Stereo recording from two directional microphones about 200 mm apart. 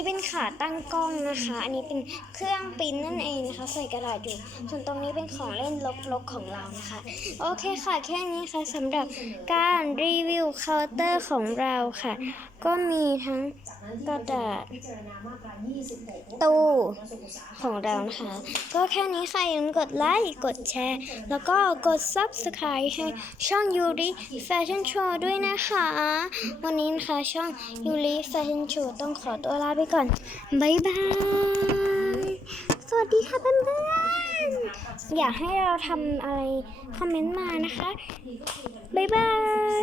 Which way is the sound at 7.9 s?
Centre (ahead or behind).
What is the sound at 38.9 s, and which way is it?
A child's voice, centre (ahead or behind).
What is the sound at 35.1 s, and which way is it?
A child's voice, centre (ahead or behind).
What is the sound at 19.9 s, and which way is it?
A woman's voice, 5° right (ahead or behind).